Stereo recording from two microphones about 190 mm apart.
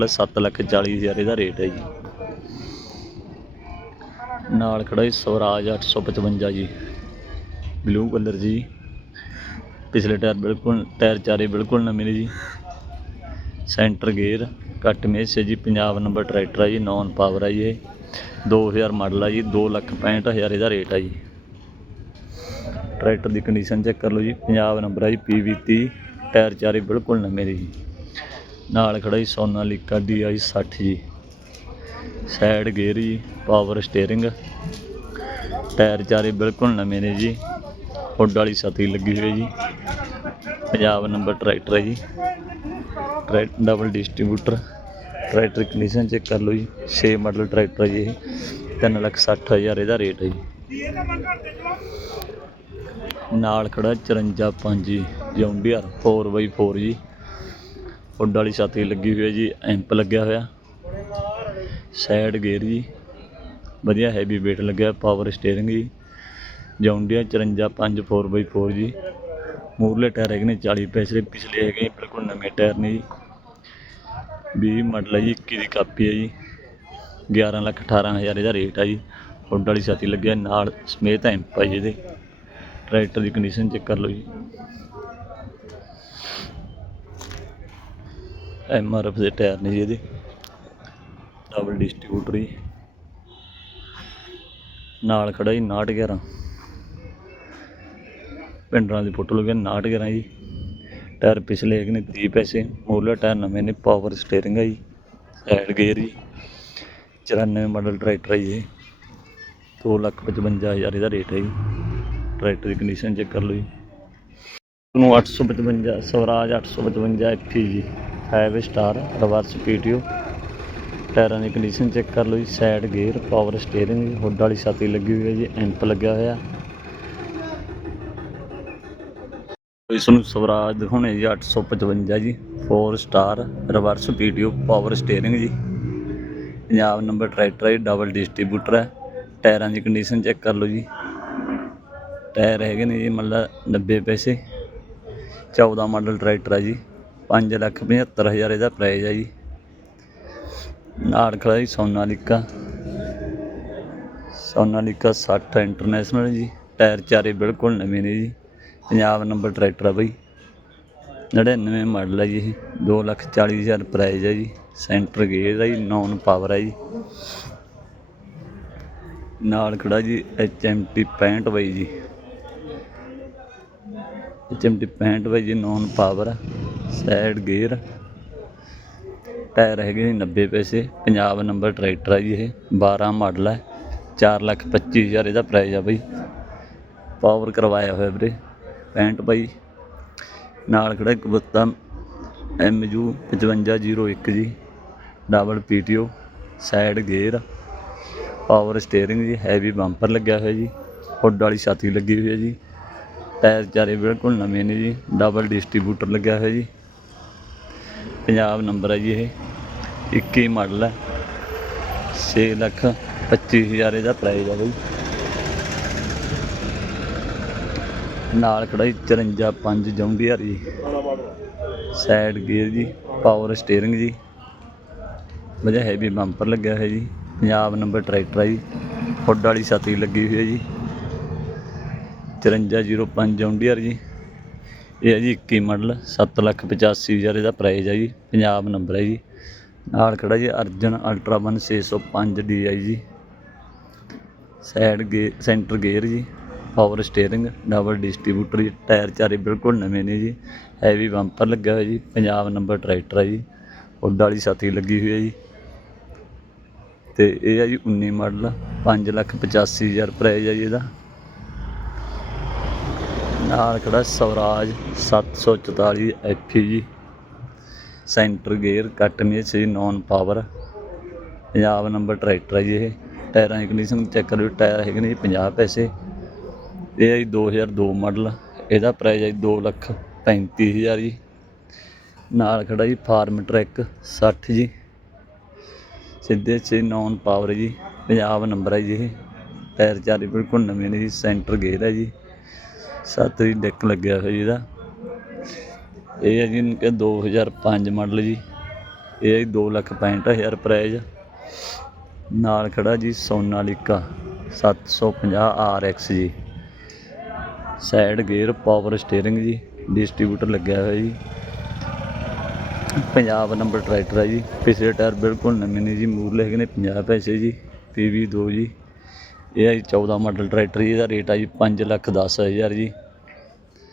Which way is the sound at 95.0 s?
5° left (ahead or behind).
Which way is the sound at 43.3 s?
Centre (ahead or behind).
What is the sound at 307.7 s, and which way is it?
Speech, 25° left (ahead or behind).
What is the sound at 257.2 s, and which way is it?
A man's voice, 15° left (ahead or behind).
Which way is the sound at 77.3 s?
5° left (ahead or behind).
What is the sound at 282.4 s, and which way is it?
A man's voice, 20° left (ahead or behind).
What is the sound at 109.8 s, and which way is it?
A man's voice, 20° left (ahead or behind).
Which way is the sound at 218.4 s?
20° left (ahead or behind).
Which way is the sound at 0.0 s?
15° left (ahead or behind).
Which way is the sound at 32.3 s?
5° left (ahead or behind).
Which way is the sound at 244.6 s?
20° left (ahead or behind).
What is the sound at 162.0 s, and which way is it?
A man's voice, 20° left (ahead or behind).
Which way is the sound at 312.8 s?
20° left (ahead or behind).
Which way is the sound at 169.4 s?
10° left (ahead or behind).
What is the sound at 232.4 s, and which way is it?
Speech, 10° left (ahead or behind).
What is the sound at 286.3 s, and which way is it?
A man's voice, 20° left (ahead or behind).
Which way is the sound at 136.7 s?
15° left (ahead or behind).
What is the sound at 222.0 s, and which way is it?
A man's voice, 15° left (ahead or behind).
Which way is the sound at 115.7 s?
10° left (ahead or behind).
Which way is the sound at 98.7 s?
5° left (ahead or behind).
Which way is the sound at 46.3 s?
10° left (ahead or behind).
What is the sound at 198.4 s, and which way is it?
Speech, 15° left (ahead or behind).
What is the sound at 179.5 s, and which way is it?
A man's voice, 15° left (ahead or behind).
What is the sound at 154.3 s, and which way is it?
Speech, 15° left (ahead or behind).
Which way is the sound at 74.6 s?
5° left (ahead or behind).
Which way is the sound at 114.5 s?
Centre (ahead or behind).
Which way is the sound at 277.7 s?
5° left (ahead or behind).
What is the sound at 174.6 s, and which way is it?
A man's voice, 15° left (ahead or behind).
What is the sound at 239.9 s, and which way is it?
Speech, 15° left (ahead or behind).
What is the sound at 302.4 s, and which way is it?
Speech, 15° left (ahead or behind).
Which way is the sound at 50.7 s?
60° left (ahead or behind).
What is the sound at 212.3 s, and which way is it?
Speech, 5° right (ahead or behind).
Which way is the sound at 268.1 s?
15° left (ahead or behind).